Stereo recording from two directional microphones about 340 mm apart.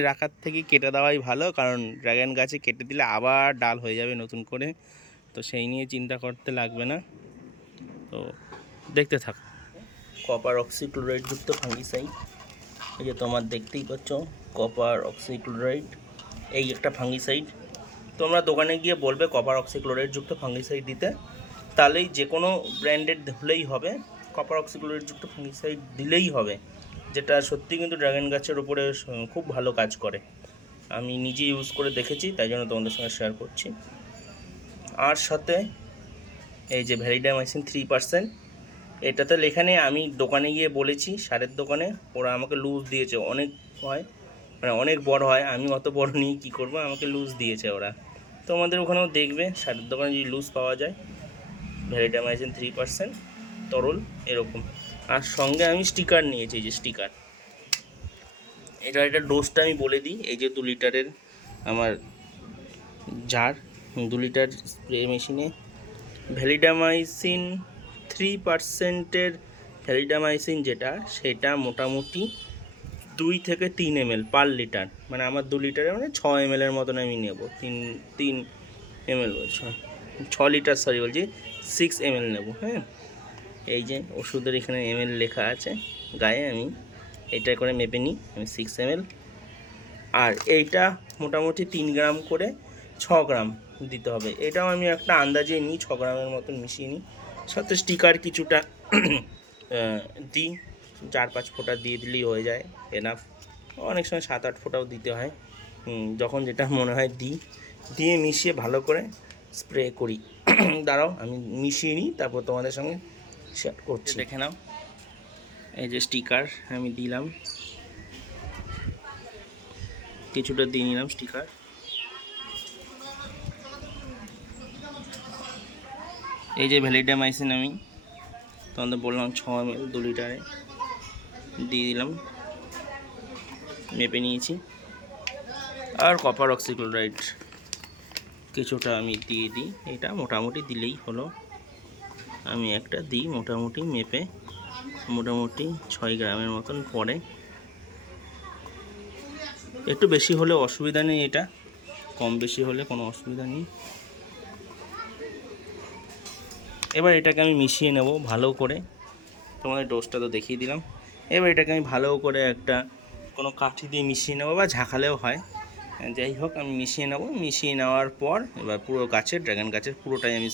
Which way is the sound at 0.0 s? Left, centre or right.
Centre.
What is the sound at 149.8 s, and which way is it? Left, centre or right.
Speech, centre.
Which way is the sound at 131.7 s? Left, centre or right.
Centre.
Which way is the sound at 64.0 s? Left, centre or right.
Centre.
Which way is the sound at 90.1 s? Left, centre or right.
Centre.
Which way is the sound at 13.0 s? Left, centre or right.
Centre.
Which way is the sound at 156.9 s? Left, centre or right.
Centre.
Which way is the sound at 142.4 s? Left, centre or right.
Centre.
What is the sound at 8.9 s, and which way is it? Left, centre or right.
Speech, centre.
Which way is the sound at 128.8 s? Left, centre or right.
Centre.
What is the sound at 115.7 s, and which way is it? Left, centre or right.
Speech, centre.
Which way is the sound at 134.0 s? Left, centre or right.
Centre.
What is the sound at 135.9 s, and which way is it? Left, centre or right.
Speech, centre.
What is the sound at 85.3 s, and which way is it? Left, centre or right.
Speech, centre.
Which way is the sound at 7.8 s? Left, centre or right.
Centre.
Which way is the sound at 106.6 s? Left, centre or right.
Centre.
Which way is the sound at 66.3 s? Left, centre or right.
Centre.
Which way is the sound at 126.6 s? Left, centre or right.
Centre.